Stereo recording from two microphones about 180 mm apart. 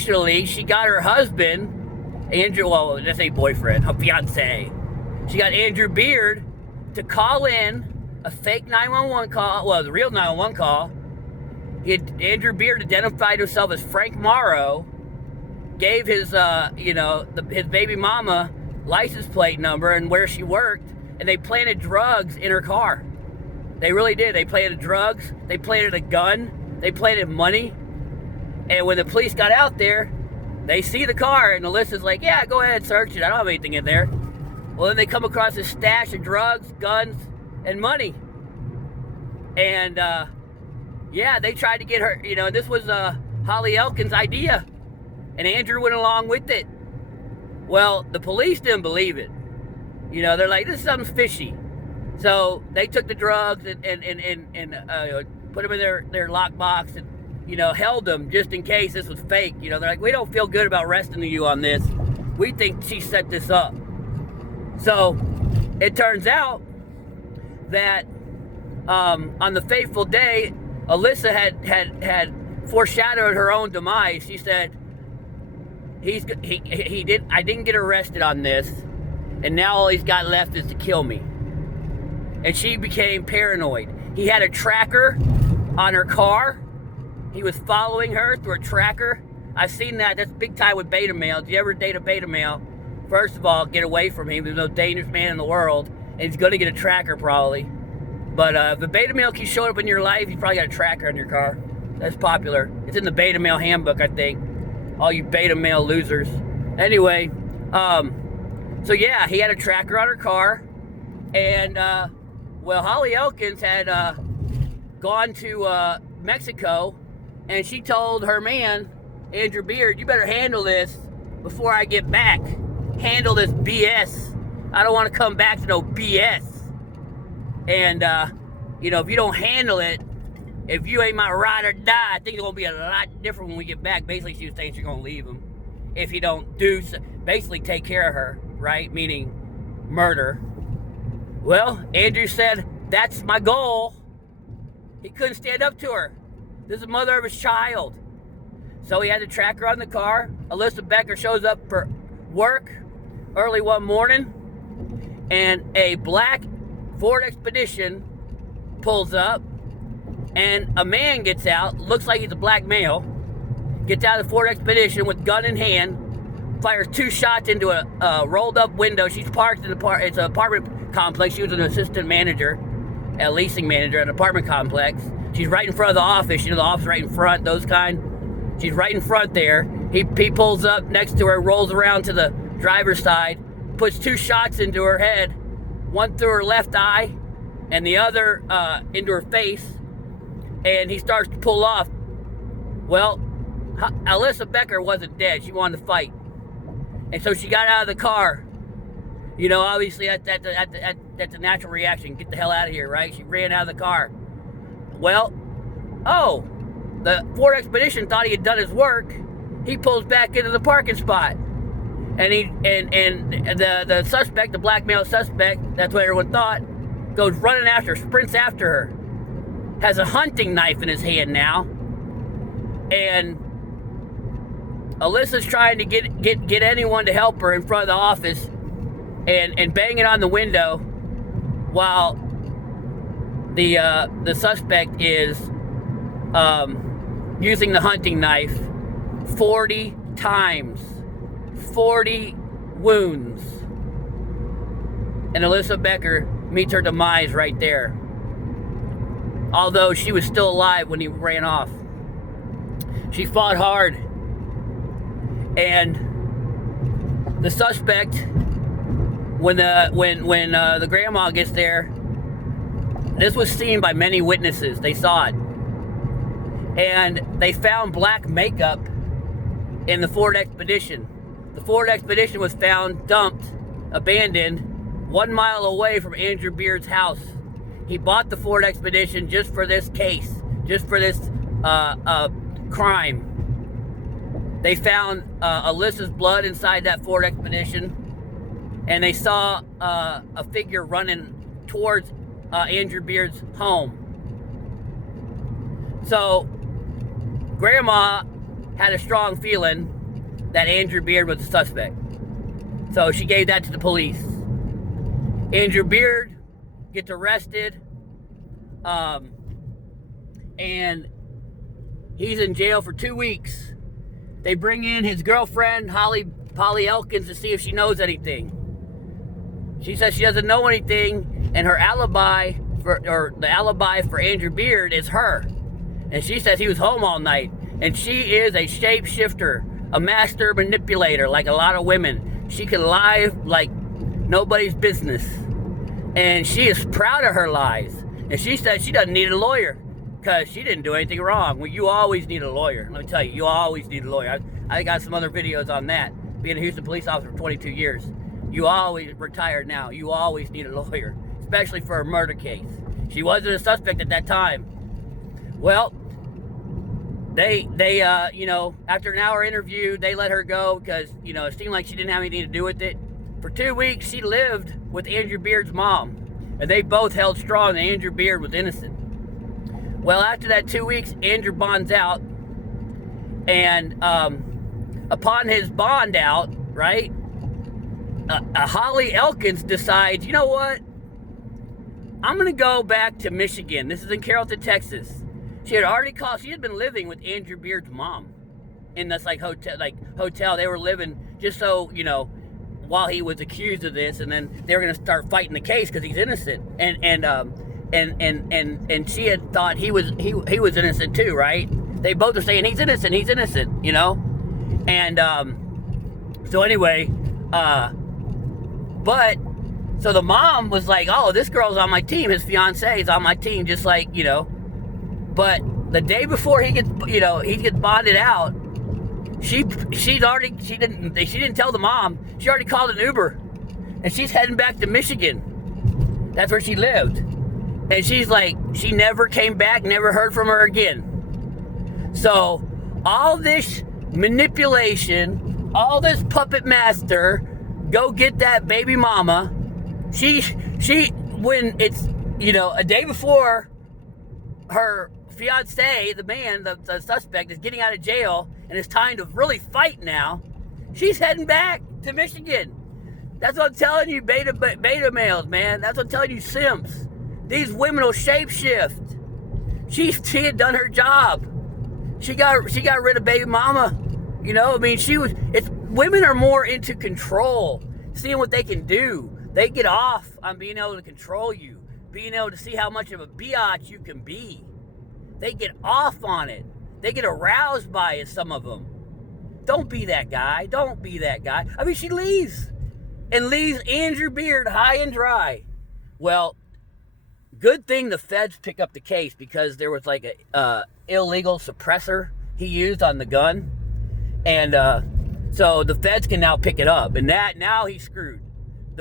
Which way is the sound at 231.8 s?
15° left (ahead or behind).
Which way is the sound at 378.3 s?
20° left (ahead or behind).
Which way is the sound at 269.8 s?
15° left (ahead or behind).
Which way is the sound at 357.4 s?
15° left (ahead or behind).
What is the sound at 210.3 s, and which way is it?
Speech, 20° left (ahead or behind).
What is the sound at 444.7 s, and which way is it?
Speech, 20° left (ahead or behind).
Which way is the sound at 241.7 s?
15° left (ahead or behind).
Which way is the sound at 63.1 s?
15° left (ahead or behind).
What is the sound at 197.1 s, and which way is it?
Speech, 20° left (ahead or behind).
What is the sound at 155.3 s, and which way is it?
Speech, 20° left (ahead or behind).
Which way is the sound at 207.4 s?
15° left (ahead or behind).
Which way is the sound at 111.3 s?
25° left (ahead or behind).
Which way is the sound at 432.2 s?
25° left (ahead or behind).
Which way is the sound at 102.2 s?
20° left (ahead or behind).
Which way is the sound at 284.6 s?
15° left (ahead or behind).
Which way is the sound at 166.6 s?
20° left (ahead or behind).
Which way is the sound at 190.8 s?
20° left (ahead or behind).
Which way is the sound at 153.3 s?
20° left (ahead or behind).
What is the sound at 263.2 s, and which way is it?
Speech, 15° left (ahead or behind).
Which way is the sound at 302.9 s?
15° left (ahead or behind).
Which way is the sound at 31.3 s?
15° left (ahead or behind).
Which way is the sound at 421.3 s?
15° left (ahead or behind).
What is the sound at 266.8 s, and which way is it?
Speech, 15° left (ahead or behind).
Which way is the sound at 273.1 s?
20° left (ahead or behind).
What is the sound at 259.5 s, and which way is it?
Speech, 20° left (ahead or behind).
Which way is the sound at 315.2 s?
25° left (ahead or behind).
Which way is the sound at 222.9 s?
15° left (ahead or behind).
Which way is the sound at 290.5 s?
20° left (ahead or behind).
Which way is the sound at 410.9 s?
15° left (ahead or behind).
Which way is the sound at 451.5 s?
20° left (ahead or behind).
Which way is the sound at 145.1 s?
20° left (ahead or behind).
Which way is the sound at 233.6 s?
15° left (ahead or behind).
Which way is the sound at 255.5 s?
15° left (ahead or behind).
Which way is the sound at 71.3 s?
15° left (ahead or behind).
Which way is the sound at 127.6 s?
20° left (ahead or behind).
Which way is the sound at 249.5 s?
20° left (ahead or behind).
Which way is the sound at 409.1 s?
15° left (ahead or behind).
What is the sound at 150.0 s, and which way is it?
Speech, 20° left (ahead or behind).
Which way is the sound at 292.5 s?
20° left (ahead or behind).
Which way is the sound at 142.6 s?
20° left (ahead or behind).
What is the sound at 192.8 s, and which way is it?
Speech, 20° left (ahead or behind).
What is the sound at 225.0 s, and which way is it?
Speech, 15° left (ahead or behind).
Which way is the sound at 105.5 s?
15° left (ahead or behind).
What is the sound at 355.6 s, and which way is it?
Speech, 15° left (ahead or behind).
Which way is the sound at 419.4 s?
20° left (ahead or behind).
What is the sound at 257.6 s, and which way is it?
Speech, 25° left (ahead or behind).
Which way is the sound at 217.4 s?
15° left (ahead or behind).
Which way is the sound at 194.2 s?
20° left (ahead or behind).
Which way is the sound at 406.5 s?
15° left (ahead or behind).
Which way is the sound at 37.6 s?
20° left (ahead or behind).